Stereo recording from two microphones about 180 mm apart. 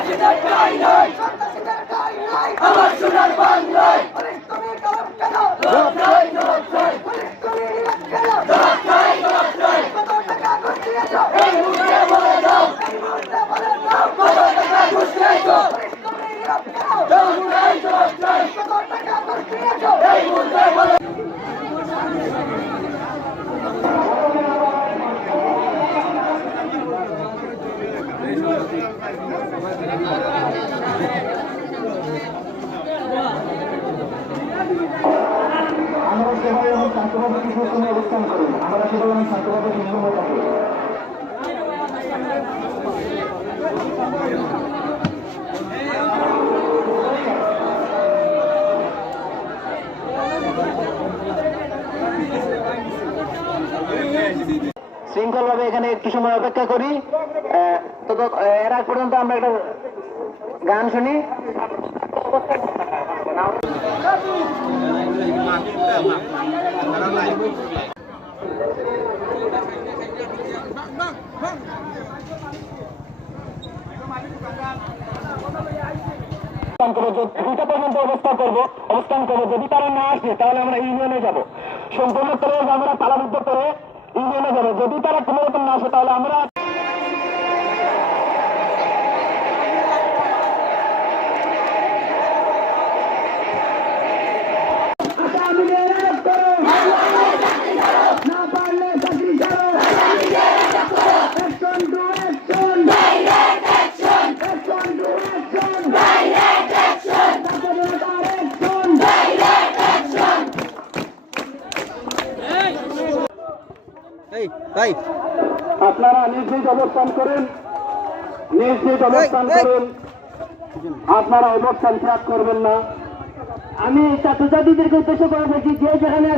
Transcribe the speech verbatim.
আমার সোনার বাংলায় তুমি জবাব কেন জবাব চাই জবাব চাই তুমি কেন জবাব চাই জবাব চাই কত টাকা ঘুষ দিয়েছো এই মুহূর্তে বলে দাও এই মুহূর্তে বলে দাও কত টাকা ঘুষ দিয়েছো তুমি জবাব চাই জবাব চাই কত টাকা ঘুষ দিয়েছো এই মুহূর্তে বলে আমরা সবাই এখন ছাত্রবাদী কিশোর অবস্থান করি আমরা সবাই এখন ছাত্রবাদী কিশোর থাকি শৃঙ্খল ভাবে এখানে একটু সময় অপেক্ষা করি তো এর আগ পর্যন্ত আমরা একটা গান শুনি দুইটা পর্যন্ত অবস্থান করবো অবস্থান করবো যদি তারা না আসে তাহলে আমরা ইউনিয়নে যাবো সম্পূর্ণ করে আমরা তালাবদ্ধ করে ইউনিয়নে যাবো যদি তারা কোনো রকম না আসে তাহলে আমরা আপনারা নিজ নিজ অবস্থান করেন নিজ নিজ অবস্থান করেন আপনারা অবস্থান ত্যাগ করবেন না। আমি ছাত্রছাত্রীদেরকে উদ্দেশ্য করে বলছি যে যেখানে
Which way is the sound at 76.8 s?
25° right (ahead or behind).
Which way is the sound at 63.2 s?
5° right (ahead or behind).